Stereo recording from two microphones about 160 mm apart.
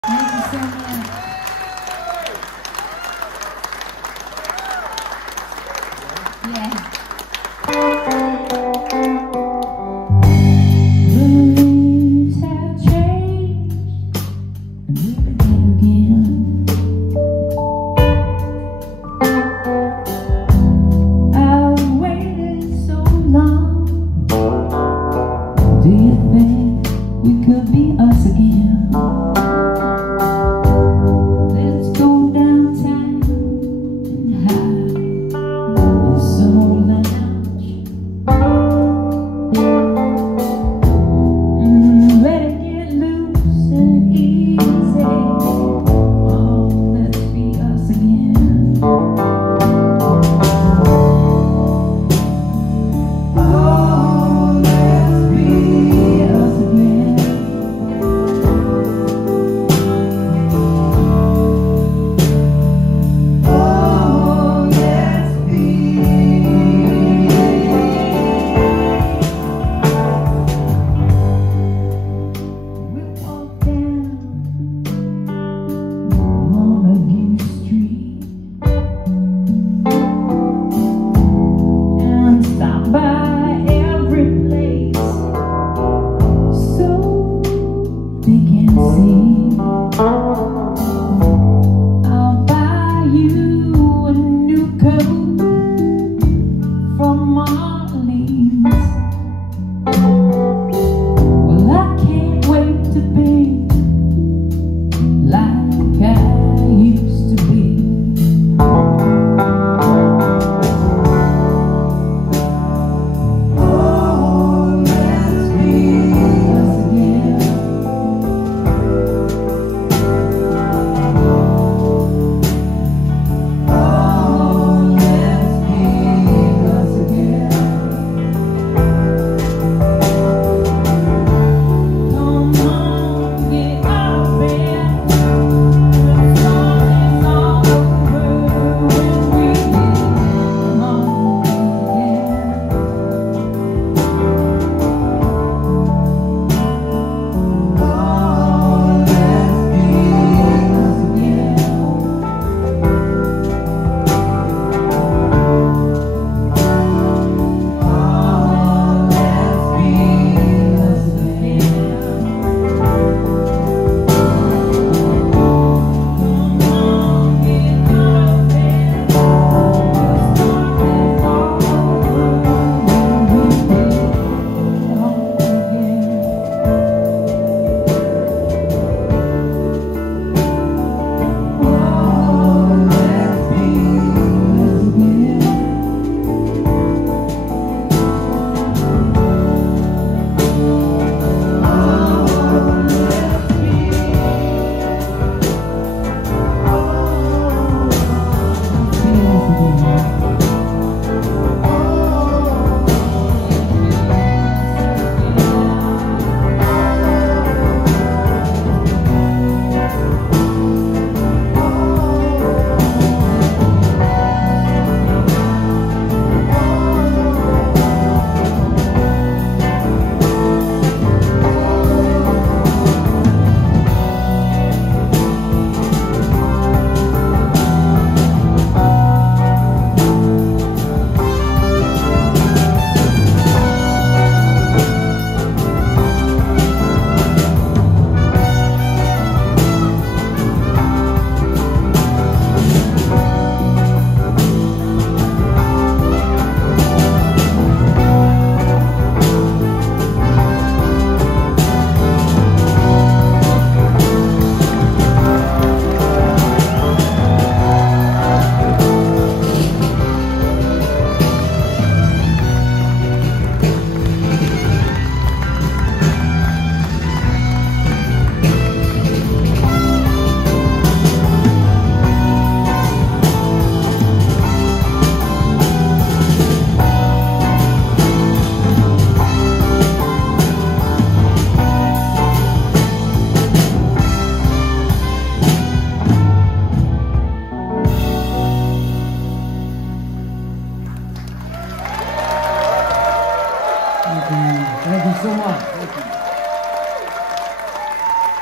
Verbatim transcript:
Thank you so much. Yeah. Thank you so much. Thank you.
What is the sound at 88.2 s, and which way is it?
Music, 15° left (ahead or behind).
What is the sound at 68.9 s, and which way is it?
Music, 15° left (ahead or behind).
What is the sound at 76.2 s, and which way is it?
Music, 20° left (ahead or behind).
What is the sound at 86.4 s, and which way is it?
Music, 15° left (ahead or behind).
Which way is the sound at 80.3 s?
20° left (ahead or behind).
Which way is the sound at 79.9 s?
30° left (ahead or behind).